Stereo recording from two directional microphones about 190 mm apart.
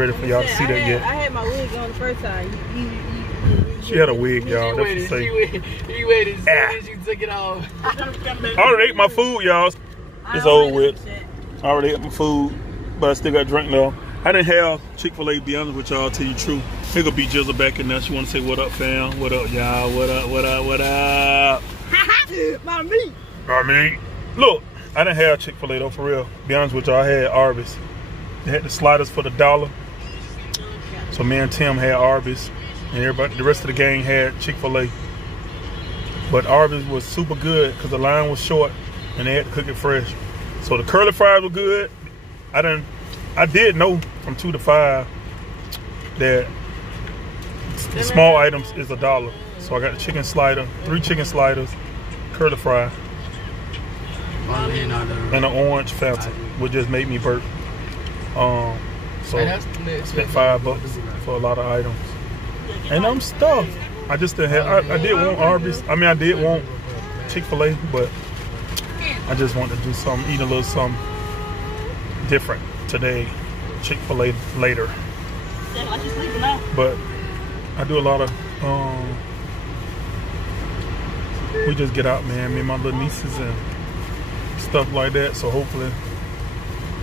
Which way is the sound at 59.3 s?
15° right (ahead or behind).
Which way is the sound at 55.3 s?
15° right (ahead or behind).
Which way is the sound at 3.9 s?
10° right (ahead or behind).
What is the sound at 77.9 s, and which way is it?
A man's voice, 10° right (ahead or behind).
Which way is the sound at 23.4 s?
10° right (ahead or behind).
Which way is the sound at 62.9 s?
15° right (ahead or behind).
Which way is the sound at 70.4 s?
15° right (ahead or behind).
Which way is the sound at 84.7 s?
5° right (ahead or behind).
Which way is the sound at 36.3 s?
15° right (ahead or behind).